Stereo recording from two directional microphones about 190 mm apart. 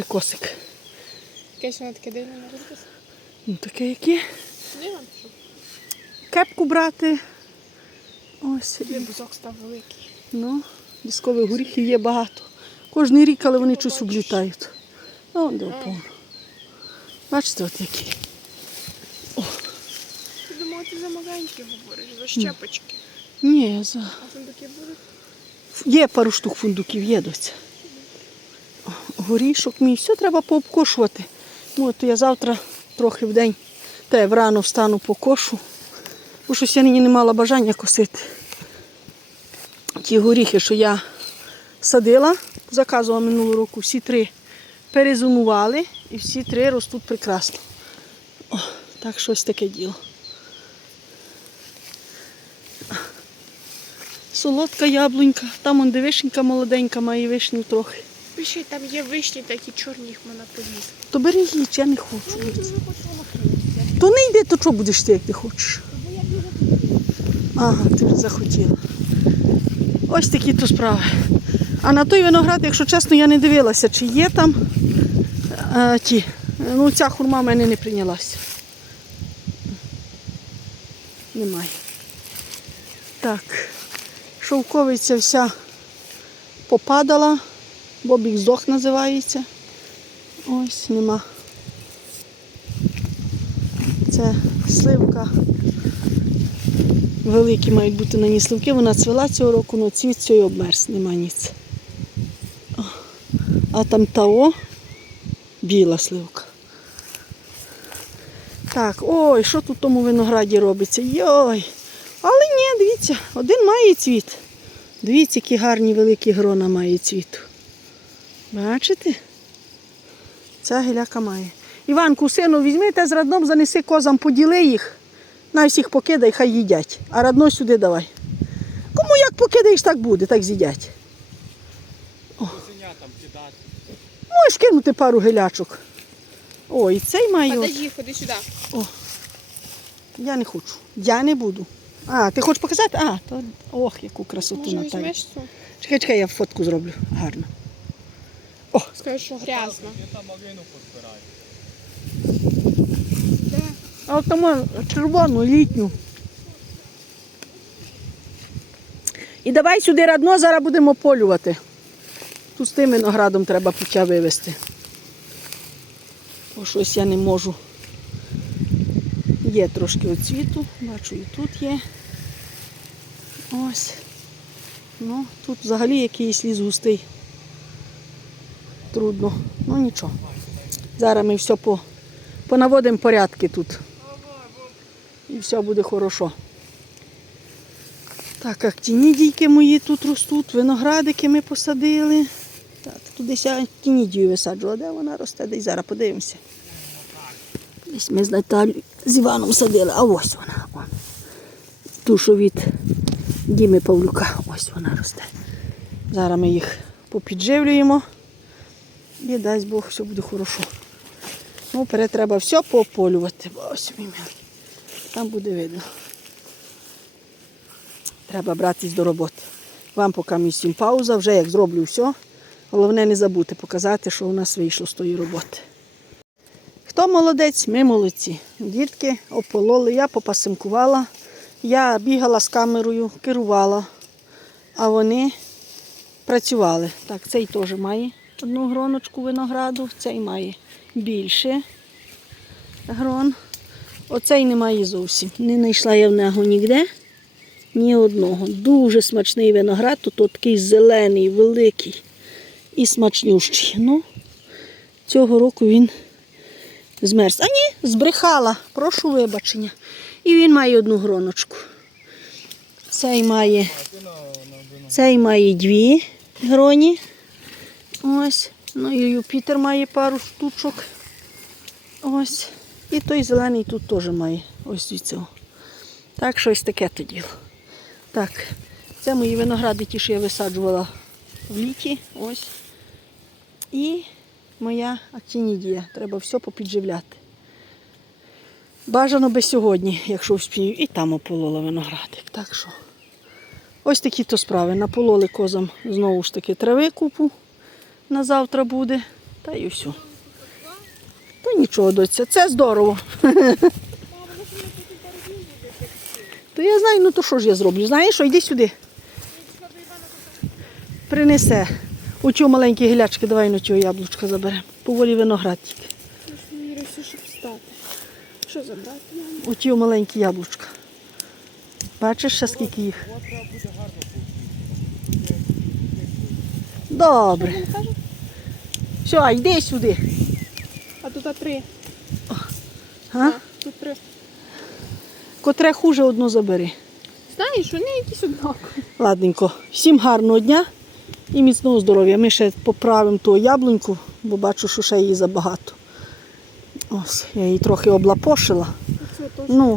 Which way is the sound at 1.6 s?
55° right (ahead or behind).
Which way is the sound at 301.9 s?
25° right (ahead or behind).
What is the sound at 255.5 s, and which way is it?
Speech, 30° right (ahead or behind).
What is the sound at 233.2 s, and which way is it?
Speech, 10° right (ahead or behind).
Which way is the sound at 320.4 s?
20° right (ahead or behind).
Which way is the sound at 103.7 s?
20° right (ahead or behind).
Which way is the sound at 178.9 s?
10° right (ahead or behind).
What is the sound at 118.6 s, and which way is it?
Speech, centre (ahead or behind).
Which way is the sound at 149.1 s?
45° right (ahead or behind).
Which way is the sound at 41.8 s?
15° right (ahead or behind).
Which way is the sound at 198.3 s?
Centre (ahead or behind).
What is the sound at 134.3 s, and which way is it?
Speech, 15° right (ahead or behind).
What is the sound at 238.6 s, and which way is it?
Speech, 10° left (ahead or behind).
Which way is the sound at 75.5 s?
Centre (ahead or behind).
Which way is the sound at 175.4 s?
15° right (ahead or behind).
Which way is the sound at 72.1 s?
25° right (ahead or behind).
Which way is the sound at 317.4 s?
15° left (ahead or behind).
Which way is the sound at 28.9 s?
5° left (ahead or behind).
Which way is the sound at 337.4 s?
Centre (ahead or behind).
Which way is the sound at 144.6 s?
45° right (ahead or behind).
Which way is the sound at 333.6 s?
45° right (ahead or behind).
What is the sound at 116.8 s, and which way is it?
Speech, 5° right (ahead or behind).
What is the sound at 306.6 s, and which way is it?
Speech, 20° right (ahead or behind).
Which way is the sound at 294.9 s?
25° left (ahead or behind).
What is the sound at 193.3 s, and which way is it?
Speech, 35° right (ahead or behind).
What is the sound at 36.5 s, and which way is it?
Speech, 30° right (ahead or behind).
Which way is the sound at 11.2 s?
5° right (ahead or behind).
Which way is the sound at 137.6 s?
30° right (ahead or behind).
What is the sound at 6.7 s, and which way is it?
Speech, 15° right (ahead or behind).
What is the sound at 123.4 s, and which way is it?
Speech, 15° right (ahead or behind).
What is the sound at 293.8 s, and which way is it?
Speech, 25° right (ahead or behind).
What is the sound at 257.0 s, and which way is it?
Speech, 30° right (ahead or behind).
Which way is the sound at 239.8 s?
15° right (ahead or behind).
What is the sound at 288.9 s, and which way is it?
Speech, 25° right (ahead or behind).